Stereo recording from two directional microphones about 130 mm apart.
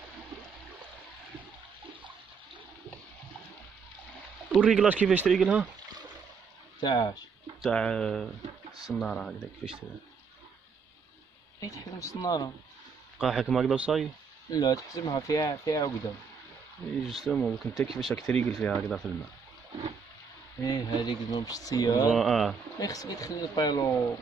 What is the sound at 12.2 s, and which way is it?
Speech, 30° left (ahead or behind).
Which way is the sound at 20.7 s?
30° left (ahead or behind).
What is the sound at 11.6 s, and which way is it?
Speech, 25° left (ahead or behind).